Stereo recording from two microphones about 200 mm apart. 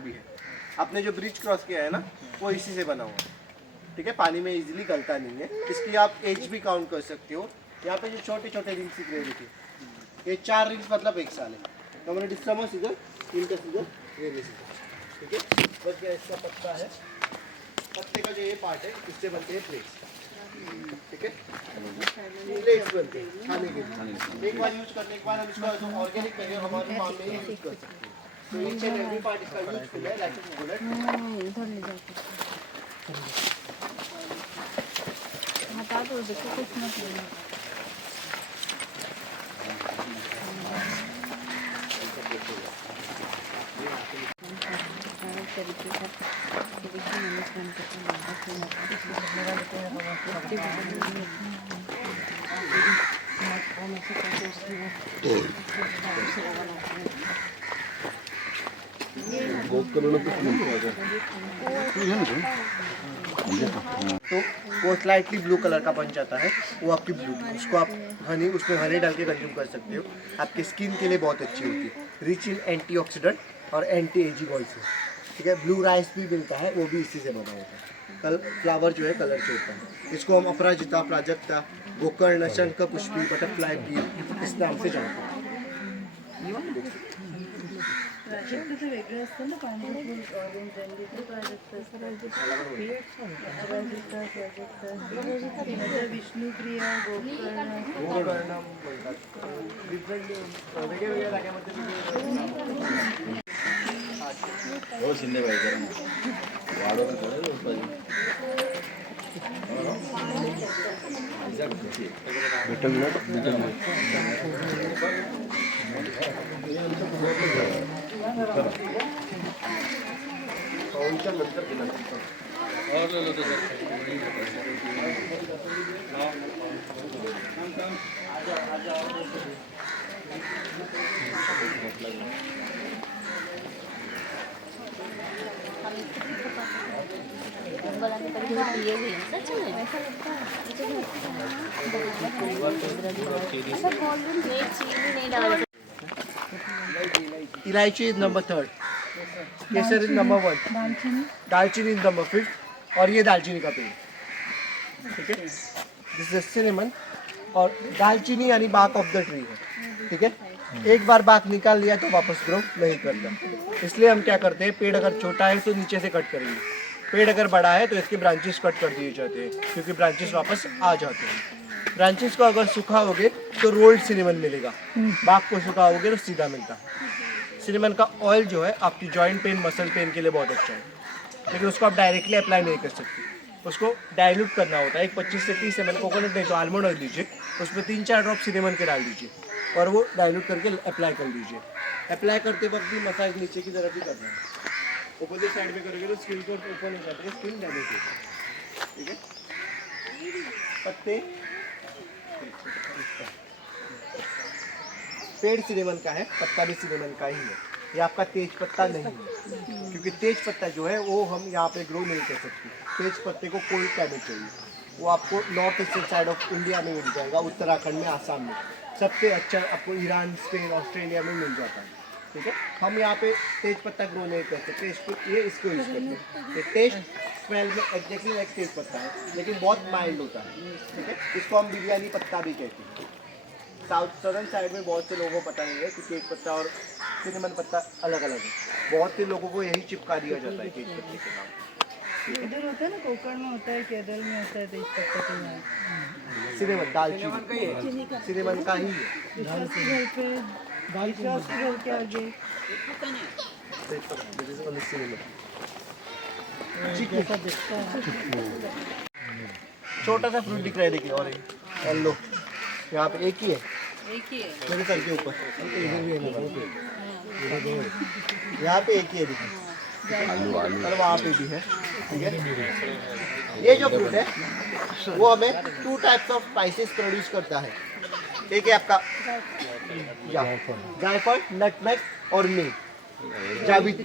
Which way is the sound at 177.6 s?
Centre (ahead or behind).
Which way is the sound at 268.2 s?
20° right (ahead or behind).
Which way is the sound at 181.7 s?
5° left (ahead or behind).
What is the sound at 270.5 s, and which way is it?
Speech, 20° right (ahead or behind).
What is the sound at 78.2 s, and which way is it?
A man's voice, 50° left (ahead or behind).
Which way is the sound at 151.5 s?
Centre (ahead or behind).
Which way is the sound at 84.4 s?
45° left (ahead or behind).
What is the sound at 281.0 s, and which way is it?
Speech, 10° right (ahead or behind).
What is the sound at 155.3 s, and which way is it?
A man's voice, 10° left (ahead or behind).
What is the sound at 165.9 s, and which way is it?
Speech, centre (ahead or behind).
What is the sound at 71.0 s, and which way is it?
Speech, centre (ahead or behind).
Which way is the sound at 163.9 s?
5° left (ahead or behind).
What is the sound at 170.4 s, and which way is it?
Speech, 5° right (ahead or behind).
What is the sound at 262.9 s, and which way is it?
Speech, 10° right (ahead or behind).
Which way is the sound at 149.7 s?
5° right (ahead or behind).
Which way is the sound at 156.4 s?
20° left (ahead or behind).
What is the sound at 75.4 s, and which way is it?
Speech, 20° left (ahead or behind).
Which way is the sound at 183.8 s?
5° right (ahead or behind).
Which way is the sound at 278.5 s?
5° right (ahead or behind).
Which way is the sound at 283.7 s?
5° right (ahead or behind).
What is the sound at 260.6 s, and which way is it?
Speech, 10° right (ahead or behind).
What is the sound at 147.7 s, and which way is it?
Speech, centre (ahead or behind).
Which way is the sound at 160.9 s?
20° left (ahead or behind).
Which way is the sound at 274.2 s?
10° right (ahead or behind).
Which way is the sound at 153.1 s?
5° left (ahead or behind).